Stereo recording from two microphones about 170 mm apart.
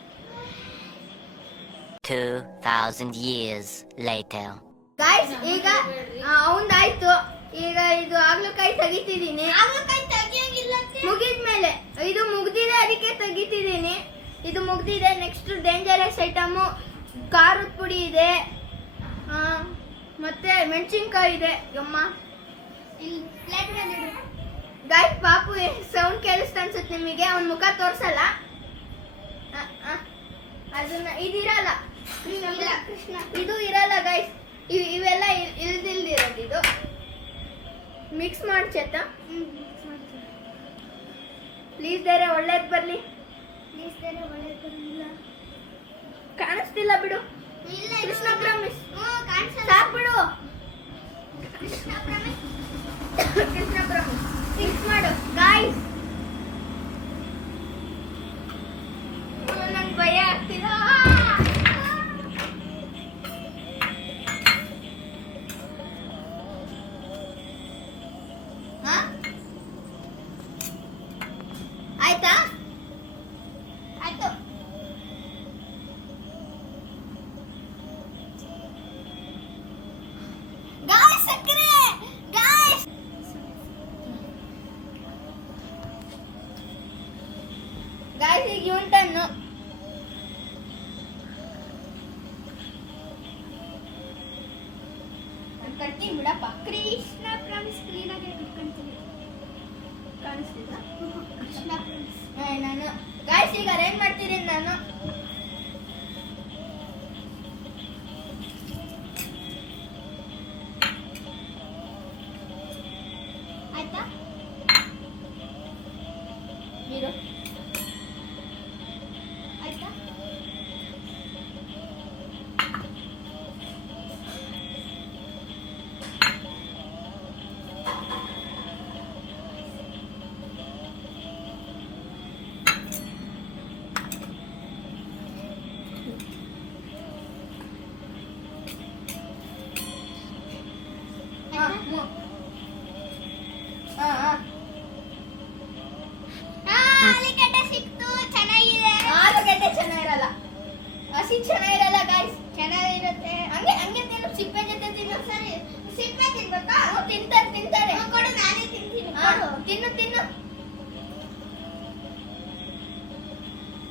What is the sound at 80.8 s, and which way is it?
Children playing, 30° right (ahead or behind).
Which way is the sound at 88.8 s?
40° right (ahead or behind).